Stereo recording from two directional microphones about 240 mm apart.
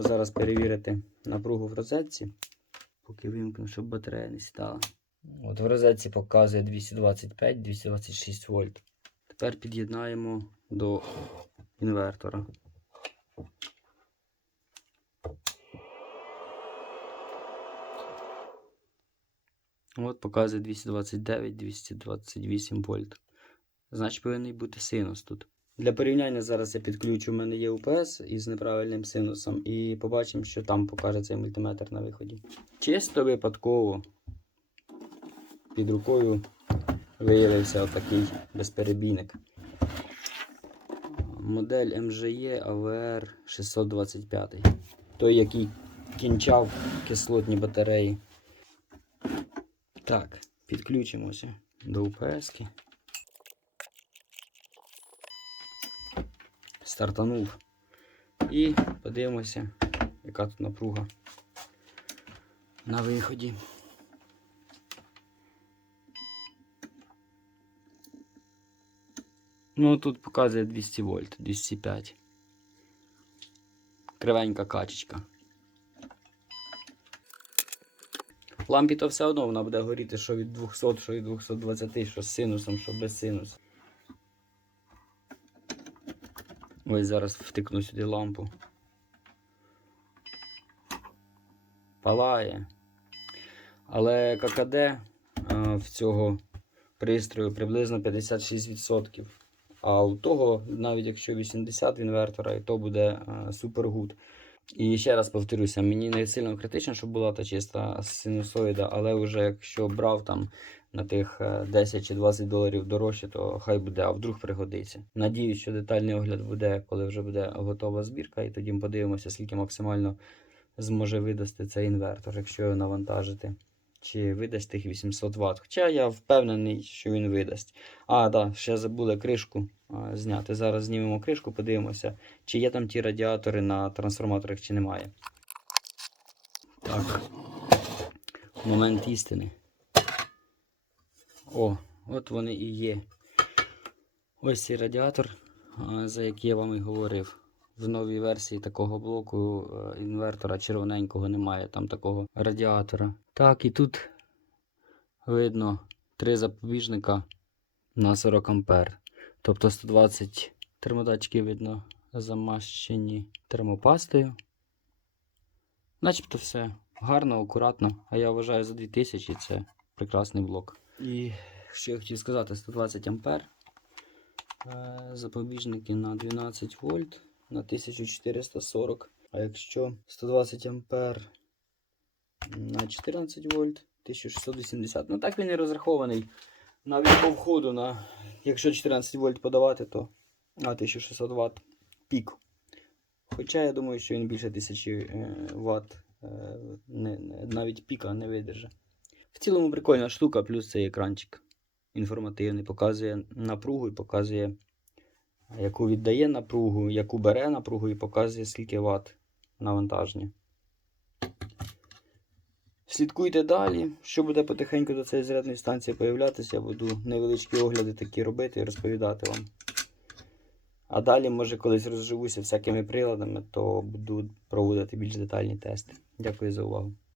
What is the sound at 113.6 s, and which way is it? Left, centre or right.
Speech, centre.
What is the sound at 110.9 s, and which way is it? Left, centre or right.
Speech, centre.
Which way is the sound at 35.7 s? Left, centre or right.
Centre.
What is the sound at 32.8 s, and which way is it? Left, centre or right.
Speech, centre.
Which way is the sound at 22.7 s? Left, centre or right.
Centre.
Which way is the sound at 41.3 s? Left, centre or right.
Centre.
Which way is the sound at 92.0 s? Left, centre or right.
Centre.